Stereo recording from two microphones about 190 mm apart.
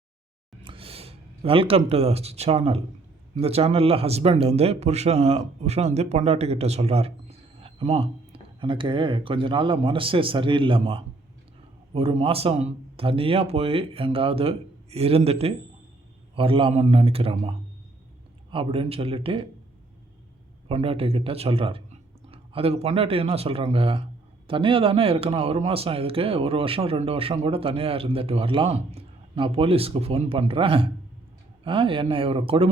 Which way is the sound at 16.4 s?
30° right (ahead or behind).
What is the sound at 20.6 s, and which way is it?
A man's voice, 30° right (ahead or behind).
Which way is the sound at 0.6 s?
30° right (ahead or behind).